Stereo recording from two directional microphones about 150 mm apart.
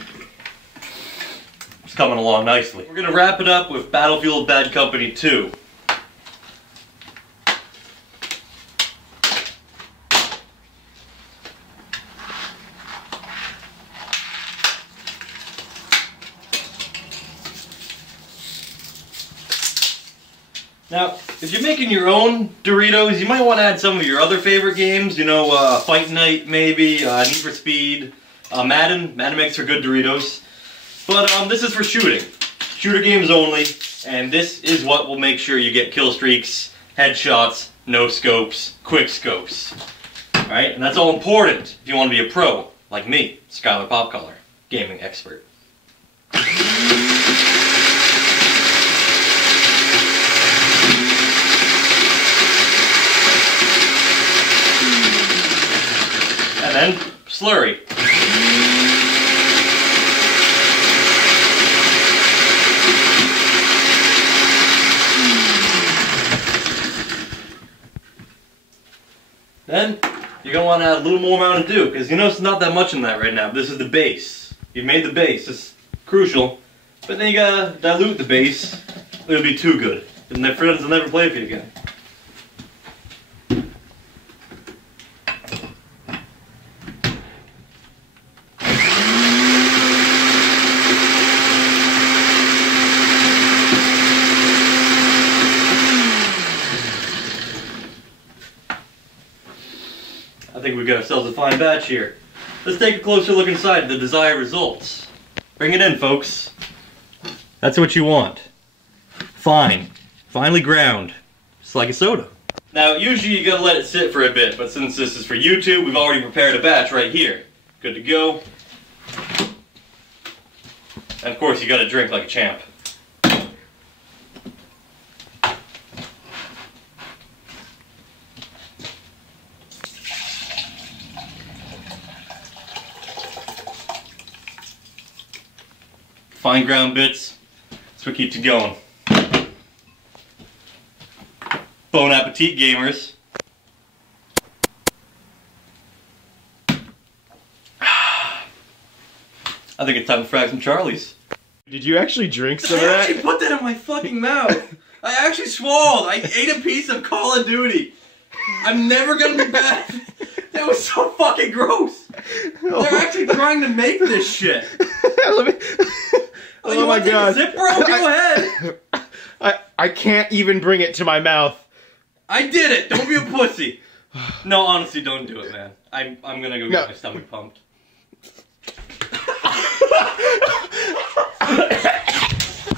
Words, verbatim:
It's coming along nicely. We're gonna wrap it up with Battlefield Bad Company two. Now, if you're making your own Doritos, you might want to add some of your other favorite games. You know, uh, Fight Night maybe, uh, Need for Speed, uh, Madden. Madden makes for good Doritos. But um, this is for shooting. Shooter games only, and this is what will make sure you get kill streaks, headshots, no scopes, quick scopes. Alright, and that's all important if you want to be a pro, like me, Skylar Popcolor, gaming expert. And then, Slurry. Then, you're going to want to add a little more Mountain Dew, because you notice not that much in that right now. This is the base. You've made the base. It's crucial. But then you got to dilute the base. It'll be too good. And their friends will never play with you again. I think we've got ourselves a fine batch here. Let's take a closer look inside the desired results. Bring it in, folks. That's what you want. Fine. Finely ground. Just like a soda. Now, usually you gotta let it sit for a bit, but since this is for YouTube, we've already prepared a batch right here. Good to go. And of course, you gotta drink like a champ. Fine ground bits, that's what keeps you going. Bon appetit, gamers. I think it's time to frag some Charlies. Did you actually drink some of that? I actually put that in my fucking mouth. I actually swallowed. I ate a piece of Call of Duty. I'm never gonna be back. That was so fucking gross. Oh. They're actually trying to make this shit. Let me... Oh, oh my god. Take a sip, bro? Go I, ahead. I, I can't even bring it to my mouth. I did it. Don't be a pussy. No, honestly, don't do it, man. I'm, I'm gonna go get no. my stomach pumped.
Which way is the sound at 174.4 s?
5° left (ahead or behind).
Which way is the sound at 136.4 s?
Centre (ahead or behind).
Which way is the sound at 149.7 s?
5° left (ahead or behind).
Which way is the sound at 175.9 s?
5° right (ahead or behind).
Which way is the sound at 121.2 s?
10° right (ahead or behind).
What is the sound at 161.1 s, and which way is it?
A man's voice, 15° left (ahead or behind).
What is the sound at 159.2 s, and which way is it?
Speech, 15° left (ahead or behind).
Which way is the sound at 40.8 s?
5° right (ahead or behind).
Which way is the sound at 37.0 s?
Centre (ahead or behind).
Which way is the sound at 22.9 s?
Centre (ahead or behind).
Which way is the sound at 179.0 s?
45° left (ahead or behind).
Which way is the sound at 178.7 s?
30° left (ahead or behind).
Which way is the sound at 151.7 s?
15° left (ahead or behind).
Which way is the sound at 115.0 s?
10° right (ahead or behind).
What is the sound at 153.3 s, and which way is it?
Speech, centre (ahead or behind).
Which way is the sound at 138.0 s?
5° left (ahead or behind).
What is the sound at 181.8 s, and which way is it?
Cough, 10° right (ahead or behind).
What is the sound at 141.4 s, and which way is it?
Speech, 5° left (ahead or behind).